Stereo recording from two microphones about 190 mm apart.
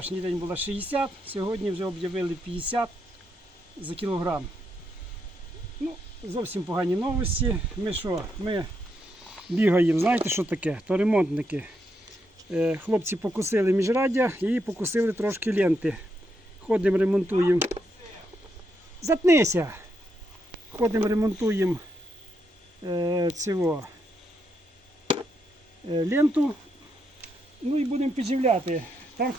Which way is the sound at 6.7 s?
15° right (ahead or behind).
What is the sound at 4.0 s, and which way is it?
Speech, 10° right (ahead or behind).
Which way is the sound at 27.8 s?
35° right (ahead or behind).